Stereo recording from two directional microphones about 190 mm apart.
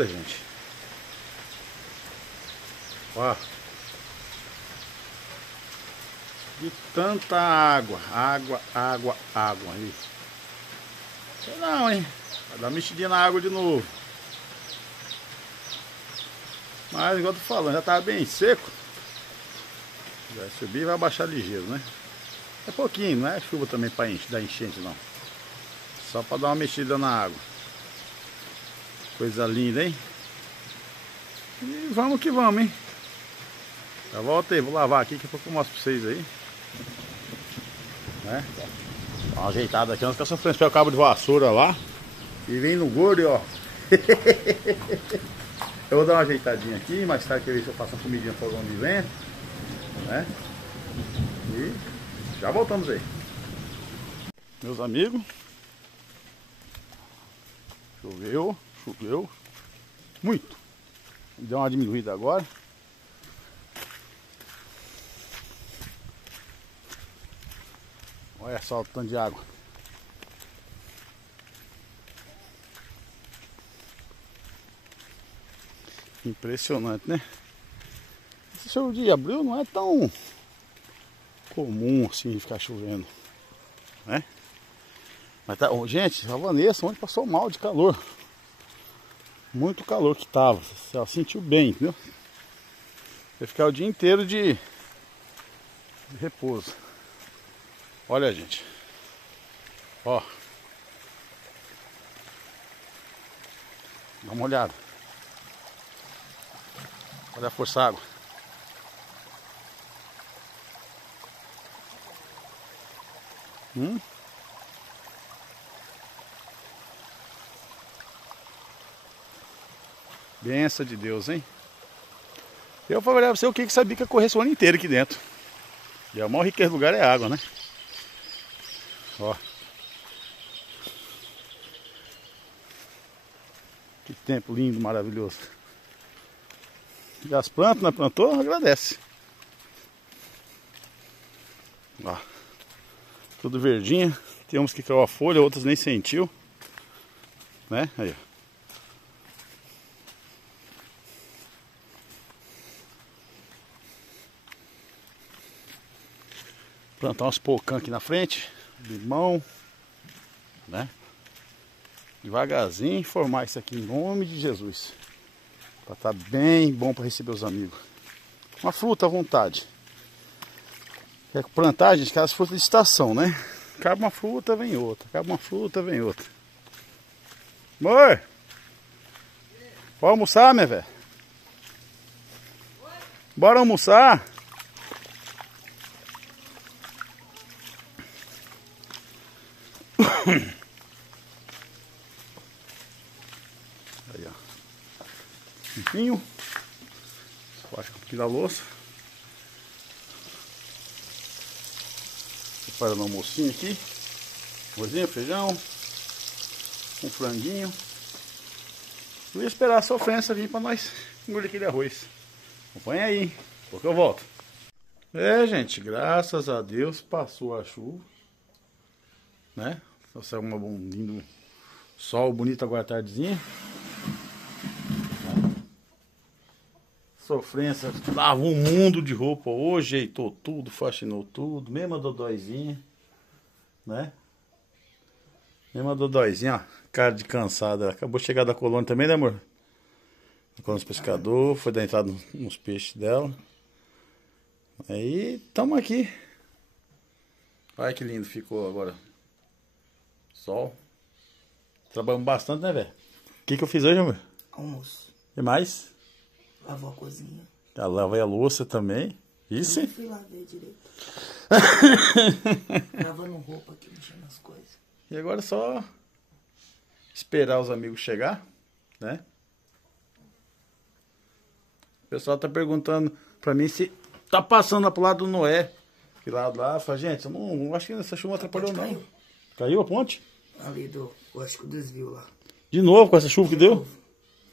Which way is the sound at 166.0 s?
15° left (ahead or behind).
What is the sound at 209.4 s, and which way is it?
Speech, 10° left (ahead or behind).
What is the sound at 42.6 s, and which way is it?
Speech, 15° left (ahead or behind).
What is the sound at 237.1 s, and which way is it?
A man's voice, 10° left (ahead or behind).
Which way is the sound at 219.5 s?
5° left (ahead or behind).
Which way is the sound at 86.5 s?
25° left (ahead or behind).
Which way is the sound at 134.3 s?
20° left (ahead or behind).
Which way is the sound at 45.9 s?
10° left (ahead or behind).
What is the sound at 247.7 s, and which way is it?
Speech, 5° right (ahead or behind).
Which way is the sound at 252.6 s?
30° left (ahead or behind).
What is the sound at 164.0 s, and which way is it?
Speech, 20° left (ahead or behind).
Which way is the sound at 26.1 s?
10° right (ahead or behind).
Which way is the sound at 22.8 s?
5° right (ahead or behind).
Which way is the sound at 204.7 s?
Centre (ahead or behind).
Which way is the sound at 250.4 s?
Centre (ahead or behind).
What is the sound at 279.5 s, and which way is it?
A man's voice, 25° left (ahead or behind).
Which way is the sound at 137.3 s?
20° left (ahead or behind).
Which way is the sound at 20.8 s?
20° right (ahead or behind).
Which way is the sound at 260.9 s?
Centre (ahead or behind).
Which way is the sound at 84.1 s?
10° left (ahead or behind).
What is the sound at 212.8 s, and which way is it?
Speech, 10° left (ahead or behind).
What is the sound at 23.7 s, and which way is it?
Speech, 10° right (ahead or behind).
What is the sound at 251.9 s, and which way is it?
A man's voice, 5° left (ahead or behind).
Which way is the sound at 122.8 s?
Centre (ahead or behind).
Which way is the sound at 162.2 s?
5° left (ahead or behind).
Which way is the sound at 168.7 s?
20° left (ahead or behind).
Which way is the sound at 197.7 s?
Centre (ahead or behind).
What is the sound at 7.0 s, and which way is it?
Speech, 15° right (ahead or behind).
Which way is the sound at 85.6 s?
5° left (ahead or behind).